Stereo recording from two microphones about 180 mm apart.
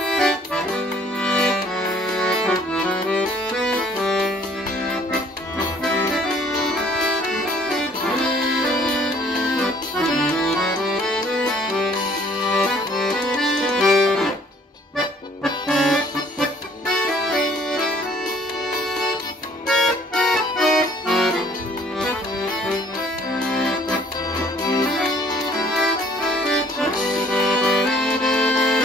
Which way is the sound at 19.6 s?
Centre (ahead or behind).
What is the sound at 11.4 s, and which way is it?
Music, centre (ahead or behind).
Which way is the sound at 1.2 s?
5° left (ahead or behind).